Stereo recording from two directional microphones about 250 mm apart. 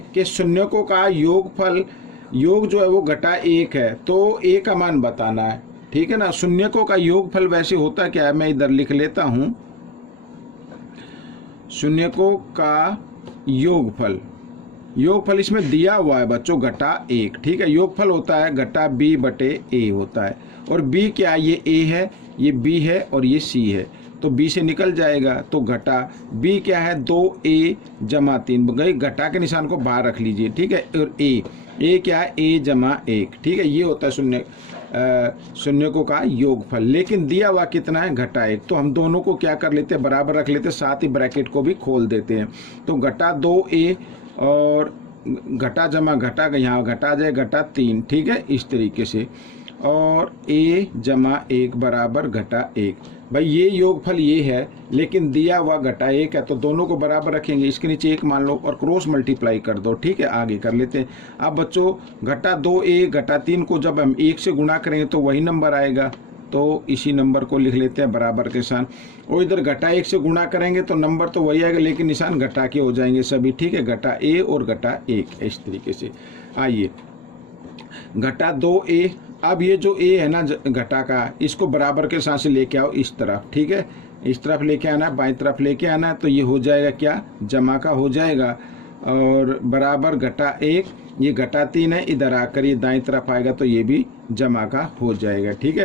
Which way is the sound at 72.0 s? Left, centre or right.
Right.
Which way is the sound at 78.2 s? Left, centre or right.
Right.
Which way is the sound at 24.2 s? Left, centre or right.
Right.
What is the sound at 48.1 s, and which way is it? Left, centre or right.
A man's voice, right.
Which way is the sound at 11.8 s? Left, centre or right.
Right.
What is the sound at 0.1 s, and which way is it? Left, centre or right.
A man's voice, right.